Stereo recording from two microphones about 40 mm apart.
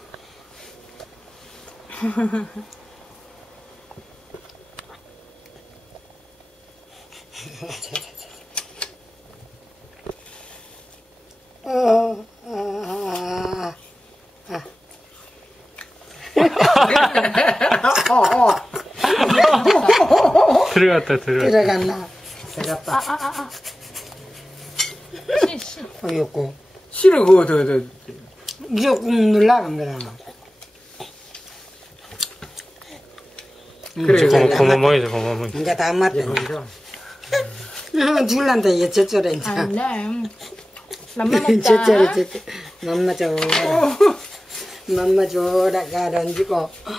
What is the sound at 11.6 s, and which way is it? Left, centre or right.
Humming, centre.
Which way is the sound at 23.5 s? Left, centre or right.
Centre.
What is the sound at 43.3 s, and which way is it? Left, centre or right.
Speech, centre.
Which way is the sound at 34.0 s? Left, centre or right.
Centre.